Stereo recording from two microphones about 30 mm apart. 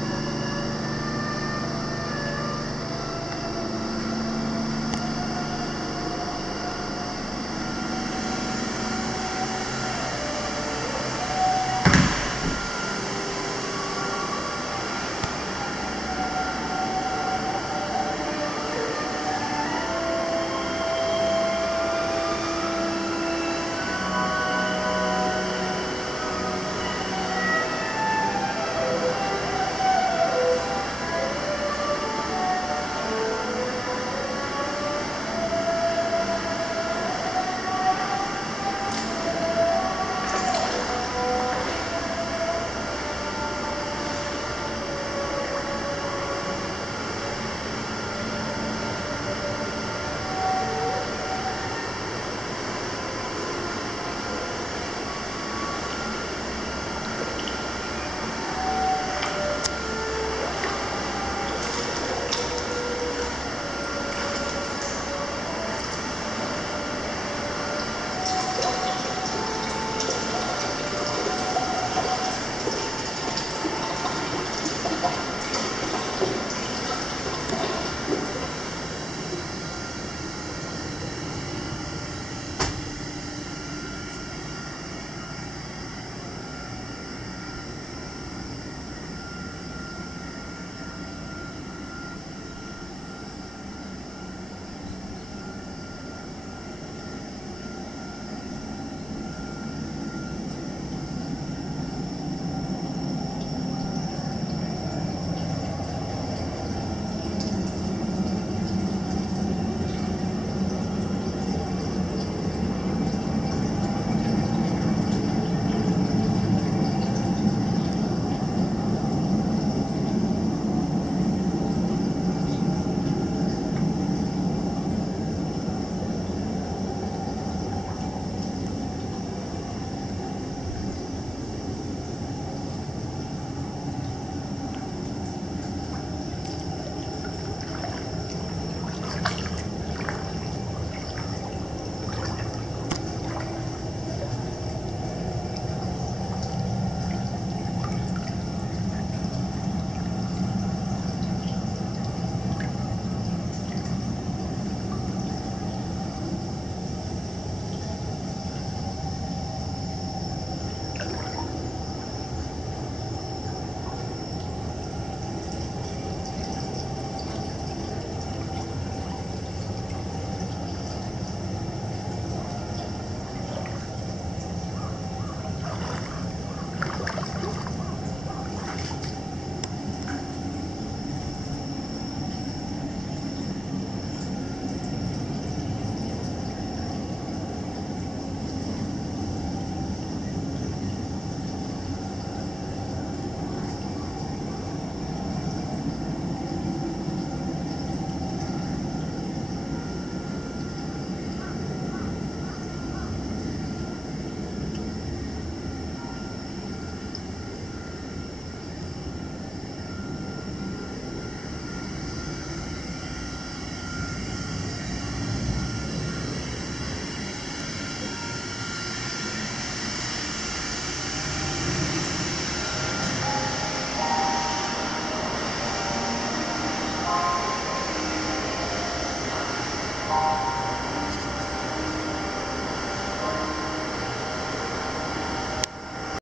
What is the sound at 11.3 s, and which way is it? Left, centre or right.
Printer, centre.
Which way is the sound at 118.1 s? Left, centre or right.
Centre.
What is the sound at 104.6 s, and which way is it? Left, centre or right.
Vehicle, centre.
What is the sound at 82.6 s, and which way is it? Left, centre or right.
Train, centre.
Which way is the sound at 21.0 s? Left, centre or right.
Centre.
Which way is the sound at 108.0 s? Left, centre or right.
Centre.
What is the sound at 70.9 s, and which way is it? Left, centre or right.
Train, centre.